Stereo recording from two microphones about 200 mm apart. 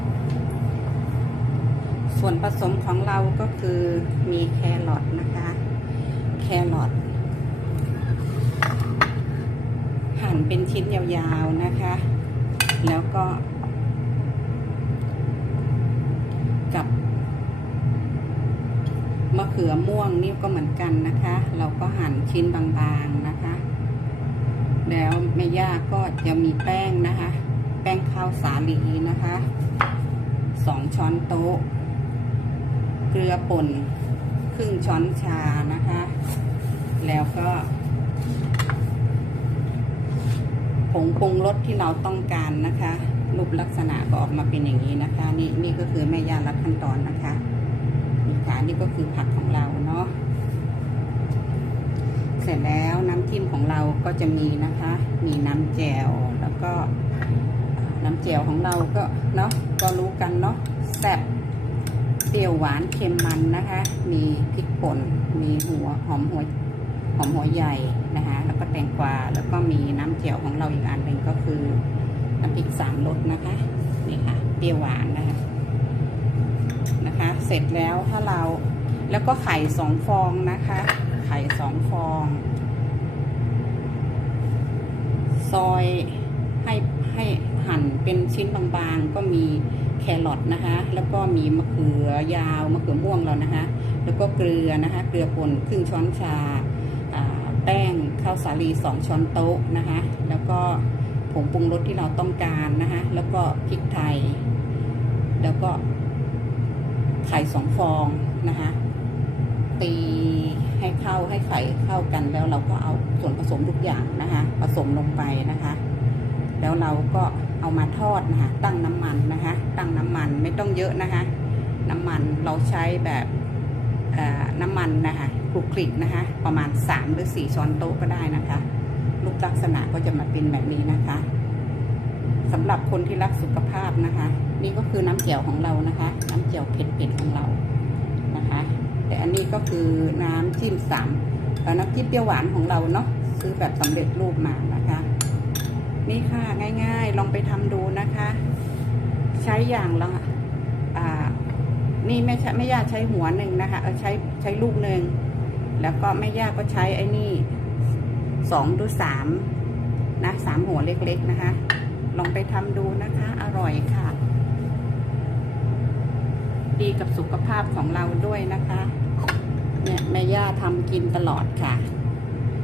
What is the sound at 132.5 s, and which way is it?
A woman's voice, 10° right (ahead or behind).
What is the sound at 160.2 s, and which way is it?
A woman's voice, 10° left (ahead or behind).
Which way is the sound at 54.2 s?
15° right (ahead or behind).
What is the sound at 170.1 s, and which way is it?
Speech, 20° right (ahead or behind).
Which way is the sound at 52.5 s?
15° left (ahead or behind).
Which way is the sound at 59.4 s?
15° right (ahead or behind).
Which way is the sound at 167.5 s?
Centre (ahead or behind).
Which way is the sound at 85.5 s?
35° right (ahead or behind).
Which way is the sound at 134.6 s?
20° right (ahead or behind).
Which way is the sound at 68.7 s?
10° right (ahead or behind).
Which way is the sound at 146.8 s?
Centre (ahead or behind).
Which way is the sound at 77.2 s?
30° right (ahead or behind).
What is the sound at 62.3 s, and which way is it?
Speech, 15° right (ahead or behind).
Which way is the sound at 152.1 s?
5° left (ahead or behind).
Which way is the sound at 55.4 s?
Centre (ahead or behind).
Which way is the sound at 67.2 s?
15° right (ahead or behind).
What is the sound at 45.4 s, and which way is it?
Speech, 15° right (ahead or behind).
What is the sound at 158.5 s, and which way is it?
A woman's voice, 10° left (ahead or behind).